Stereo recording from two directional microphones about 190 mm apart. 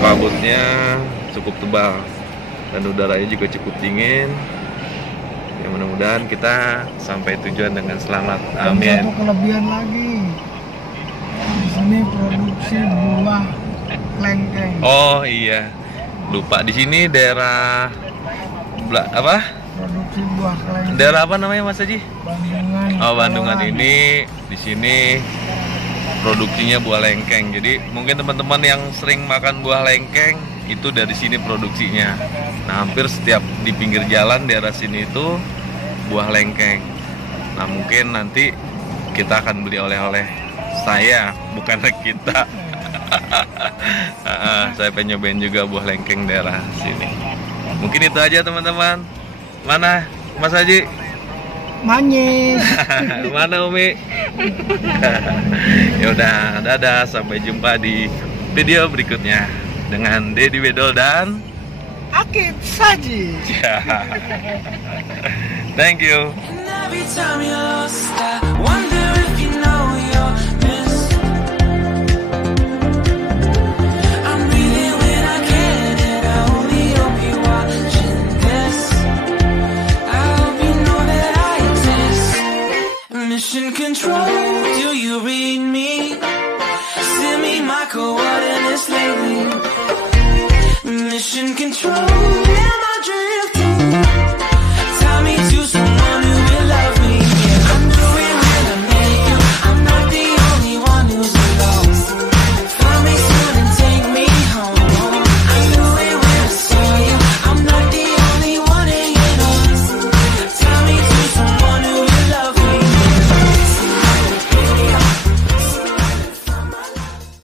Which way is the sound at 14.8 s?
40° left (ahead or behind).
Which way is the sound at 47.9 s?
15° left (ahead or behind).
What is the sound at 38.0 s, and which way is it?
Speech, 20° left (ahead or behind).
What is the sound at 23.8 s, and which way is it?
Speech, 30° left (ahead or behind).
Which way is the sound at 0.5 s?
30° right (ahead or behind).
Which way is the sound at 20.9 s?
20° left (ahead or behind).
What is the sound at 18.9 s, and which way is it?
Speech, 25° left (ahead or behind).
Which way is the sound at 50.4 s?
20° left (ahead or behind).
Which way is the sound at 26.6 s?
30° left (ahead or behind).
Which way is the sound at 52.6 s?
10° left (ahead or behind).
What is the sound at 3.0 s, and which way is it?
Speech, 25° right (ahead or behind).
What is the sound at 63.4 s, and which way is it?
A man's voice, 20° left (ahead or behind).